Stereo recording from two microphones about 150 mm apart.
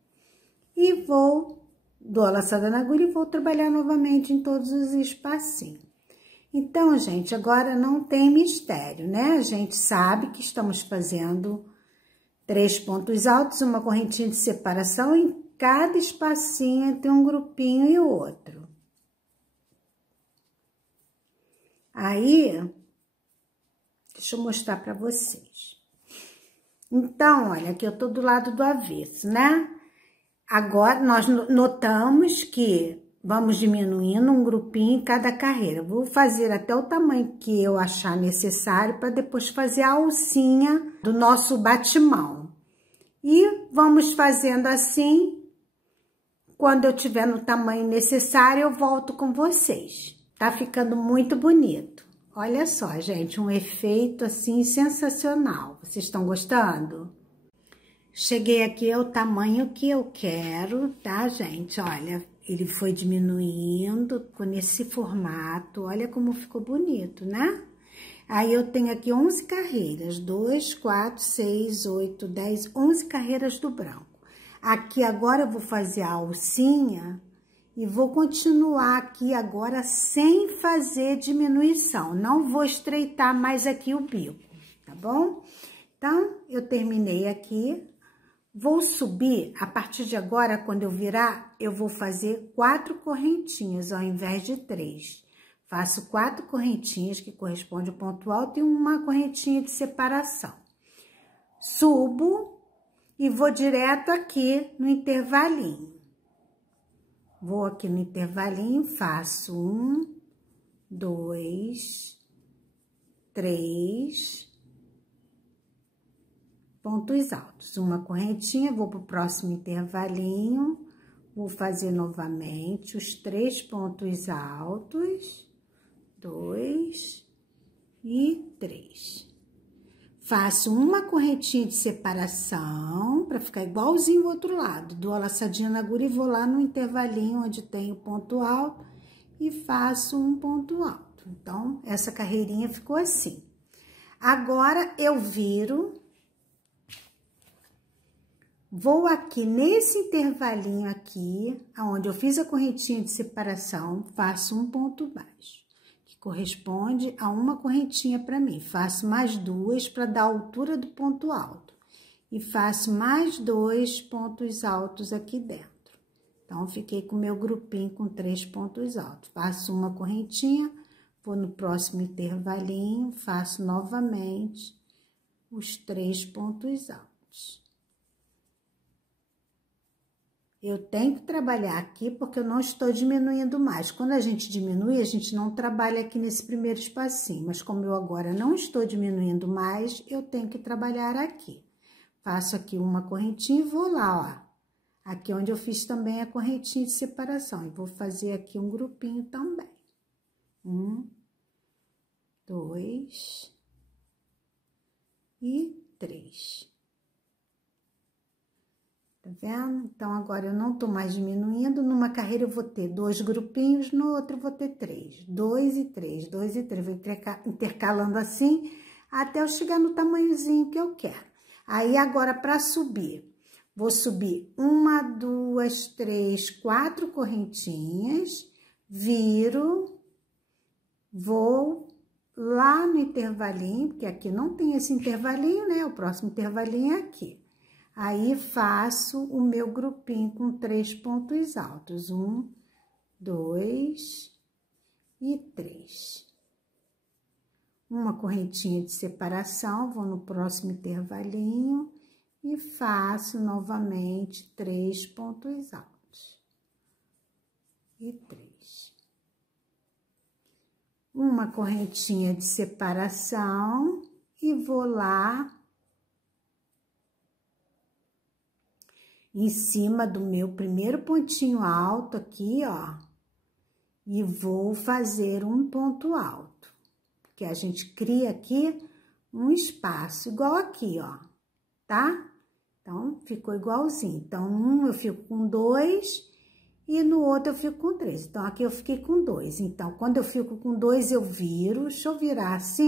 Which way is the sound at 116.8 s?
15° right (ahead or behind).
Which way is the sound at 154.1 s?
35° right (ahead or behind).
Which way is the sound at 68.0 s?
10° right (ahead or behind).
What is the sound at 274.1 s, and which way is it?
A woman's voice, 20° right (ahead or behind).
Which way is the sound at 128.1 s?
35° right (ahead or behind).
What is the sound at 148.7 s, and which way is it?
A woman's voice, 25° right (ahead or behind).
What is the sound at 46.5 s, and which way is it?
A woman's voice, 10° right (ahead or behind).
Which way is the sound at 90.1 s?
10° right (ahead or behind).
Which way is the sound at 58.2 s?
5° right (ahead or behind).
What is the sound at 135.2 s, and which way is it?
A woman's voice, 35° right (ahead or behind).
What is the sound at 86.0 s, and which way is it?
A woman's voice, 20° right (ahead or behind).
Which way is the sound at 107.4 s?
15° right (ahead or behind).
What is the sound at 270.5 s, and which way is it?
A woman's voice, 20° right (ahead or behind).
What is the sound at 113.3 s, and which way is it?
Speech, 15° right (ahead or behind).